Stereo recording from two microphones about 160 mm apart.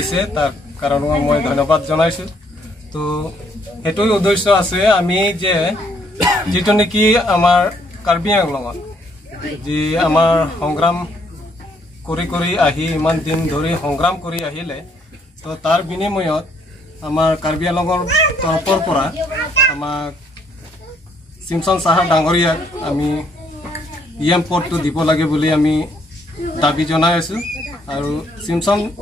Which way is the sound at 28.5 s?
Centre (ahead or behind).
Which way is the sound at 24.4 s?
25° left (ahead or behind).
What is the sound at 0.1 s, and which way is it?
A man's voice, 5° left (ahead or behind).